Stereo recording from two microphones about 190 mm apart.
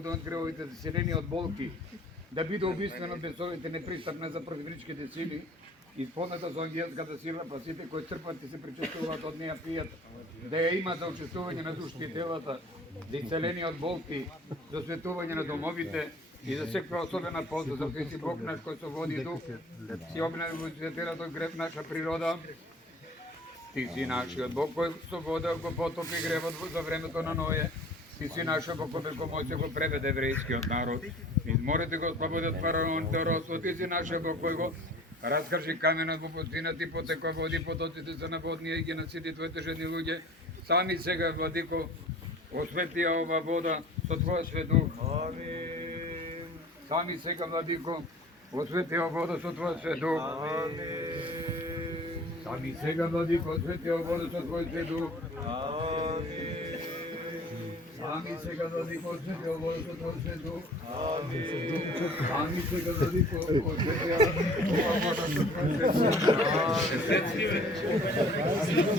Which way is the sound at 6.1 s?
30° right (ahead or behind).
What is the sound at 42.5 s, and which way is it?
A man's voice, 45° right (ahead or behind).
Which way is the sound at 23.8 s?
5° right (ahead or behind).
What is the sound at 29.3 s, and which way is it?
A man's voice, 40° right (ahead or behind).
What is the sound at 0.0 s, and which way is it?
A man's voice, 20° right (ahead or behind).